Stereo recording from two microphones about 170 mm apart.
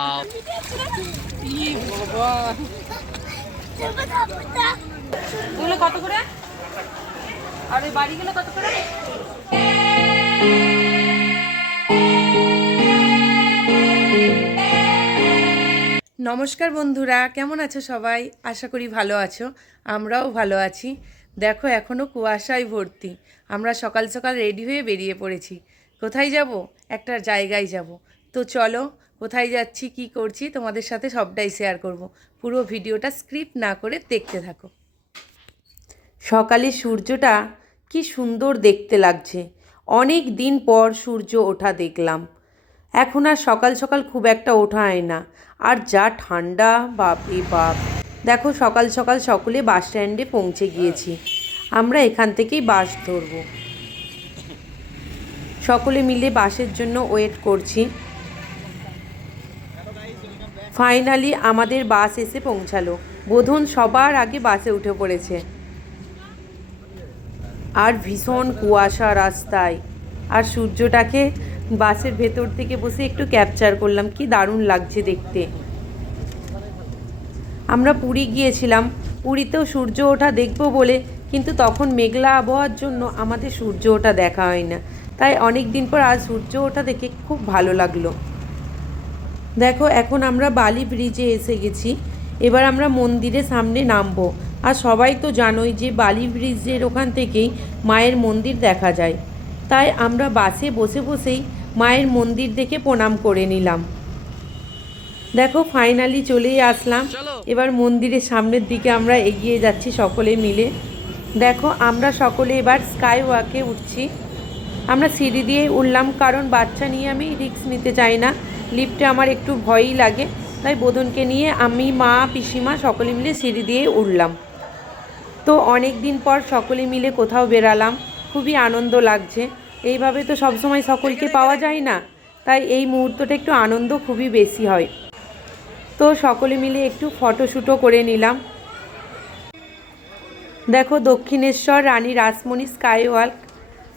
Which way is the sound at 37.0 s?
5° right (ahead or behind).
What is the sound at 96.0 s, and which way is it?
A woman's voice, 10° left (ahead or behind).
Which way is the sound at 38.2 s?
5° left (ahead or behind).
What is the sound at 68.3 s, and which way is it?
A woman's voice, 10° left (ahead or behind).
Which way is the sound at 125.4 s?
10° left (ahead or behind).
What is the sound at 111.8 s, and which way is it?
A woman's voice, 5° left (ahead or behind).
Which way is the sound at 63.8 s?
10° left (ahead or behind).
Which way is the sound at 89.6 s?
15° left (ahead or behind).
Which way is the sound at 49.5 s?
10° left (ahead or behind).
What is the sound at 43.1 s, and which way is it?
Speech, 10° left (ahead or behind).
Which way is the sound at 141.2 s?
10° left (ahead or behind).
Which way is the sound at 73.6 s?
Centre (ahead or behind).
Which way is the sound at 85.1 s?
10° right (ahead or behind).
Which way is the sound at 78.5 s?
10° right (ahead or behind).